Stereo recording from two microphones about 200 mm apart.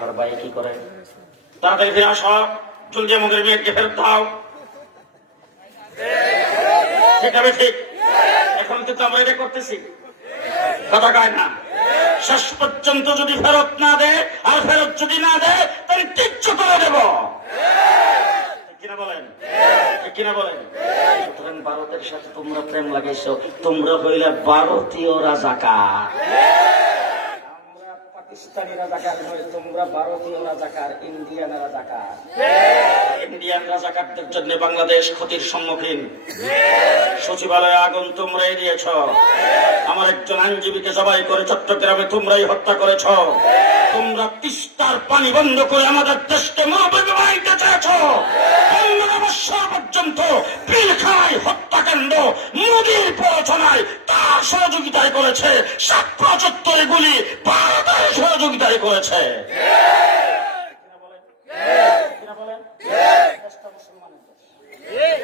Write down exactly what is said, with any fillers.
আর ভাই কি করে তাড়াতাড়ি ফিরে আসো, জলদি আমাদের মেয়েকে ফেরত দাও। ঠিক আছে, ঠিক। এখন কিন্তু আমরা এটা করতেছি, কথা কয় না। শেষ পর্যন্ত যদি ফেরত না দেয়, আর ফেরত যদি না দেয় তাহলে কিচ্ছু করে দেব, কিনা বলেন, কিনা বলেন। সুতরাং ভারতের সাথে তোমরা প্রেম লাগাইছো, তোমরা হইলে ভারতীয় রাজাকার, আমরা পাকিস্তানি রাজাকার নয়, তোমরা ভারতীয় রাজাকার, ইন্ডিয়ান রাজাকার। ইন্ডিয়ান রাজাকারদের জন্য বাংলাদেশ ক্ষতির সম্মুখীন। সচিবালয়ে আগুন তোমরাই দিয়েছ, আমার একজন আইনজীবীকে জবাই করে চট্টগ্রামে তোমরাই হত্যা করেছ, তোমরা তিস্তার পানি বন্ধ করে আমাদের দেশকে মরুভূমি বানাইতে চেয়েছ। পনেরো বছর পর্যন্ত পিলখানায় হত্যাকাণ্ড মোদীর প্ররোচনায়, তার সহযোগিতায় করেছে, সাত পঁচাত্তরে গুলি ভারতের সহযোগিতায় করেছে।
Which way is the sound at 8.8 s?
35° right (ahead or behind).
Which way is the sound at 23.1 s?
35° right (ahead or behind).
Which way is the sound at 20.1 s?
35° right (ahead or behind).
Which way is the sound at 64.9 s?
50° left (ahead or behind).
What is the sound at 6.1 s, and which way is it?
Chatter, 55° left (ahead or behind).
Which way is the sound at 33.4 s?
35° right (ahead or behind).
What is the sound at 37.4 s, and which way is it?
A man's voice, 35° right (ahead or behind).